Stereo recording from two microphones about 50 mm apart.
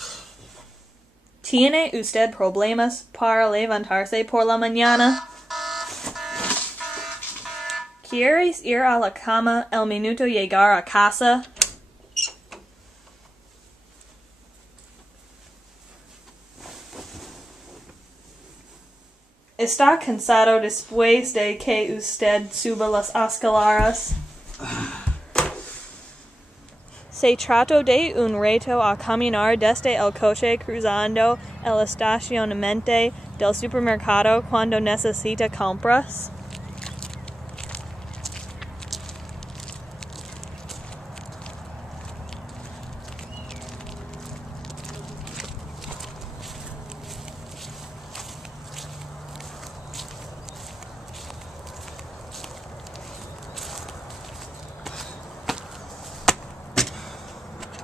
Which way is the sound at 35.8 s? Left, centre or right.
Left.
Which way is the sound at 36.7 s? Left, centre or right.
Centre.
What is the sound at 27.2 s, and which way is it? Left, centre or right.
Speech, centre.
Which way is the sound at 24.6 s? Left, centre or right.
Centre.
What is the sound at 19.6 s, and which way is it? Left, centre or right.
Speech, centre.